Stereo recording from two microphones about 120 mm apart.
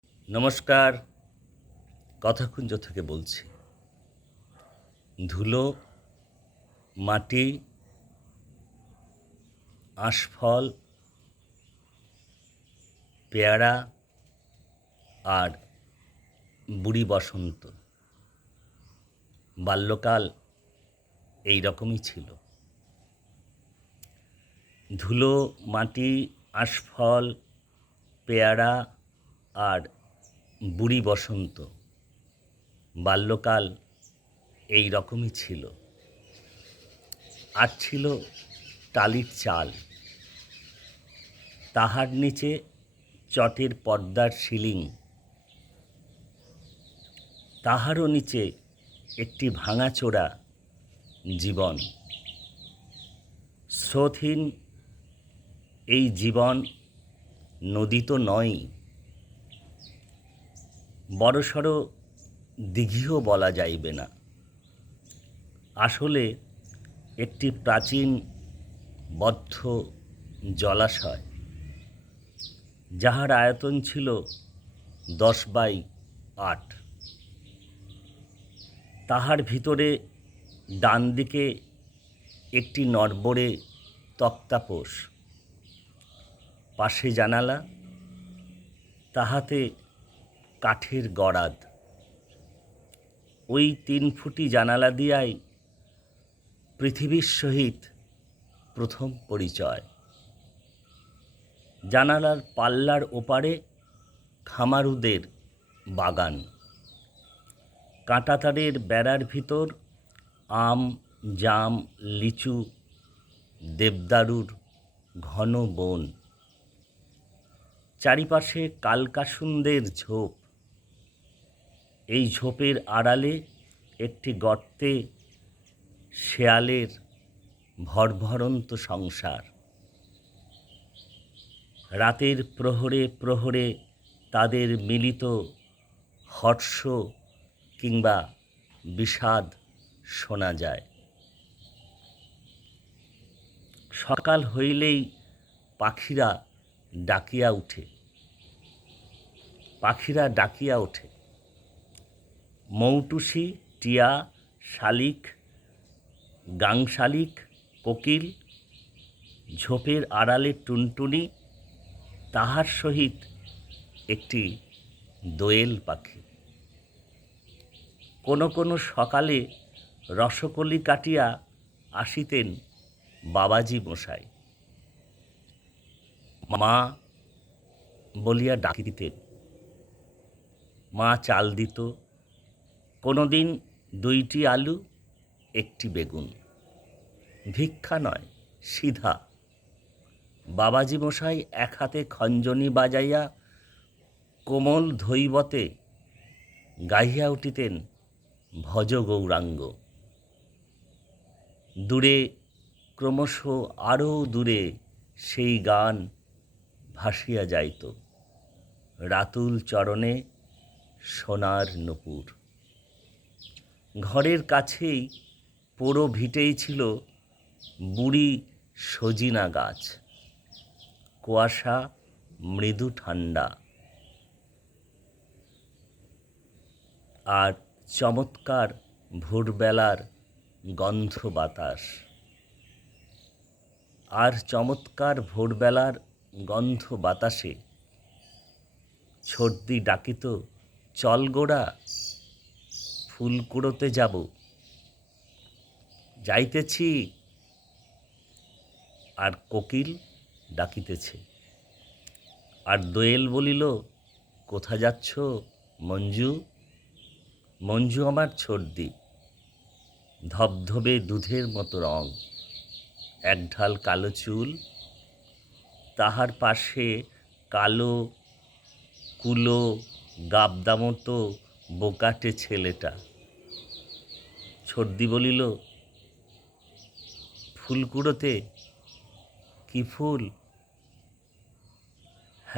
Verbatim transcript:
নমস্কার, কথাকুঞ্জ থেকে বলছি। ধুলো, মাটি, আঁশফল, পেয়ারা আর বুড়ি বসন্ত, বাল্যকাল এই রকমই ছিল। ধুলো, মাটি, আঁশফল, পেয়ারা আর বুড়ি বসন্ত, বাল্যকাল এই রকমই ছিল। আর ছিল টালির চাল, তাহার নিচে চটের পর্দার সিলিং, তাহারও নিচে একটি ভাঙাচোরা জীবন। স্রোতহীন এই জীবন নদী তো নয়, বড়সড় দিঘিও বলা যাইবে না। আসলে একটি প্রাচীন বদ্ধ জলাশয়, যাহার আয়তন ছিল দশ বাই আট। তাহার ভিতরে ডান দিকে একটি নড়বড়ে তক্তাপোষ, পাশে জানালা, তাহাতে কাঠের গড়াদ। ওই তিন ফুটি জানালা দিয়াই পৃথিবীর সহিত প্রথম পরিচয়। জানালার পাল্লার ওপারে খামারুদের বাগান, কাঁটাতারের বেড়ার ভিতর আম, জাম, লিচু, দেবদারুর ঘন বন, চারিপাশে কালকাসুন্দের ঝোপ। এই ঝোপের আড়ালে একটি গর্তে শেয়ালের ভরভরন্ত সংসার। রাতের প্রহরে প্রহরে তাদের মিলিত হর্ষ কিংবা বিষাদ শোনা যায়। সকাল হইলেই পাখিরা ডাকিয়া উঠে পাখিরা ডাকিয়া ওঠে মৌটুসি, টিয়া, শালিক, গাংশালিক, কোকিল, ঝোপের আড়ালে টুনটুনি, তাহার সহিত একটি দোয়েল পাখি। কোনো কোনো সকালে রসকলি কাটিয়া আসিতেন বাবাজি মশাই, মা বলিয়া ডাকিতেন। মা চাল দিত, কোনো দিন দুইটি আলু, একটি বেগুন। ভিক্ষা নয়, সিধা। বাবাজি মশাই এক হাতে খঞ্জনি বাজাইয়া কোমল ধৈবতে গাহিয়া উঠিতেন ভজ গৌরাঙ্গ। দূরে, ক্রমশ আরও দূরে সেই গান ভাসিয়া যাইত, রাতুল চরণে সোনার নূপুর। ঘরের কাছেই পোড়ো ভিটেই ছিল বুড়ি সজিনা গাছ। কুয়াশা মৃদু ঠান্ডা, আর চমৎকার ভোরবেলার গন্ধ বাতাস। আর চমৎকার ভোরবেলার গন্ধ বাতাসে ছর্দি ডাকিত, চল গোড়া, ফুল কুড়োতে যাব। যাইতেছি। আর কোকিল ডাকিতেছে। আর দোয়েল বলিল, কোথা যাচ্ছ মঞ্জু? মঞ্জু আমার ছর্দি, ধবধবে দুধের মতো রং, এক ঢাল কালো চুল, তাহার পাশে কালো কুলো গাবদা মতো বোকাটে ছেলেটা। ছর্দি বলিল, ফুল কুড়োতে? কি ফুল?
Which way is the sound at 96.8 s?
25° left (ahead or behind).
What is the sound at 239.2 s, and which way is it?
Speech, 20° left (ahead or behind).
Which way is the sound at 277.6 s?
15° left (ahead or behind).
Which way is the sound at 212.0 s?
25° left (ahead or behind).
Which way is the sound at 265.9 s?
20° left (ahead or behind).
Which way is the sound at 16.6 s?
30° left (ahead or behind).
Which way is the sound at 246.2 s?
20° left (ahead or behind).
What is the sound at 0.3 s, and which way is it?
A man's voice, 30° left (ahead or behind).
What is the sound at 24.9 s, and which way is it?
Speech, 20° left (ahead or behind).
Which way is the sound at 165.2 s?
30° left (ahead or behind).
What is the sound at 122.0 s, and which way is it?
A man's voice, 15° left (ahead or behind).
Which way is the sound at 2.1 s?
25° left (ahead or behind).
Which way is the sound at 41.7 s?
20° left (ahead or behind).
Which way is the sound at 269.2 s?
20° left (ahead or behind).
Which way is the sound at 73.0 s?
20° left (ahead or behind).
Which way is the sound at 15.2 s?
25° left (ahead or behind).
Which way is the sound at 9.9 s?
25° left (ahead or behind).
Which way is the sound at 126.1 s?
15° left (ahead or behind).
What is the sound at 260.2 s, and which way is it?
Speech, 20° left (ahead or behind).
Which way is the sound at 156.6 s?
15° left (ahead or behind).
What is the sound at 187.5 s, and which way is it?
Speech, 25° left (ahead or behind).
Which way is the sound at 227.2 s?
20° left (ahead or behind).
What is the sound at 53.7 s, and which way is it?
Speech, 20° left (ahead or behind).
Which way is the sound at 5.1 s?
30° left (ahead or behind).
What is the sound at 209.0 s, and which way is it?
Speech, 20° left (ahead or behind).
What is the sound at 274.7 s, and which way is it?
Speech, 20° left (ahead or behind).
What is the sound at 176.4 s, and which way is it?
Speech, 20° left (ahead or behind).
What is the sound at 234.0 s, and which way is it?
Speech, 20° left (ahead or behind).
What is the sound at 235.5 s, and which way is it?
Speech, 20° left (ahead or behind).